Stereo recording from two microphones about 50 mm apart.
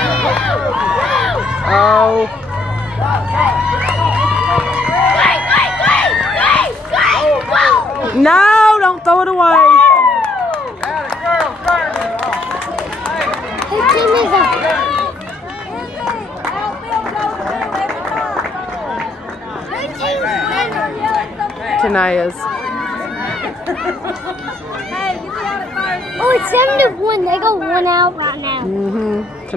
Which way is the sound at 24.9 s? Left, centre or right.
Centre.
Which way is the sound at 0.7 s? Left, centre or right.
Centre.